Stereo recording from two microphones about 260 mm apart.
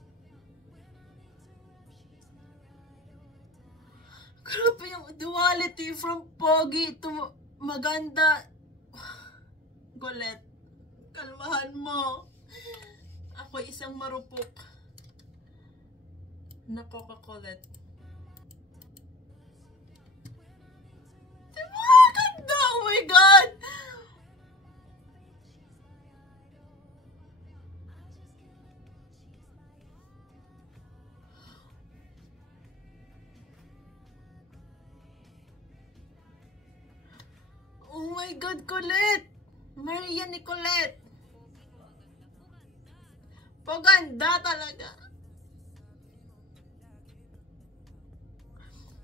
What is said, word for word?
Grabe yung duality from pogi to maganda. Colette, kalmahan mo. Ako isang marupok. Nako ka, Colette. Diba? Ganda! Oh my God! Oh my God, Colette! Maria Nicolette! Paganda talaga!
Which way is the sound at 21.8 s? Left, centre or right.
Centre.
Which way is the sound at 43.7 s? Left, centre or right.
Centre.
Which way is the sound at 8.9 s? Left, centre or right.
Centre.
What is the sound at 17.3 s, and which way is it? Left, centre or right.
Speech, centre.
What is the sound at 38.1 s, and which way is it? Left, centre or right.
A woman's voice, centre.